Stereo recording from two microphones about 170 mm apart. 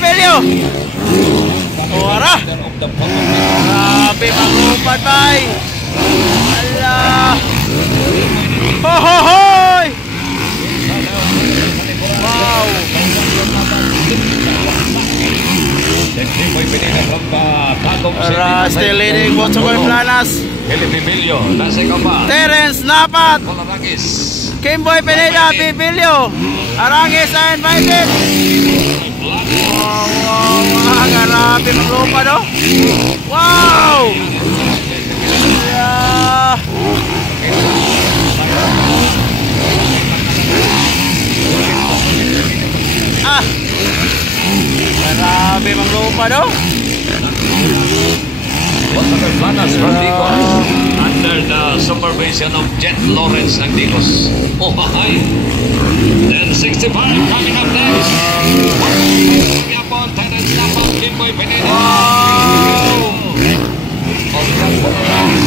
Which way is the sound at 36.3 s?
10° left (ahead or behind).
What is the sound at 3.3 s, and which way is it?
Vehicle, 20° right (ahead or behind).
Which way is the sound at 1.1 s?
35° left (ahead or behind).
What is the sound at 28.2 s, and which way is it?
Speech, 65° right (ahead or behind).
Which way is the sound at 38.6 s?
30° right (ahead or behind).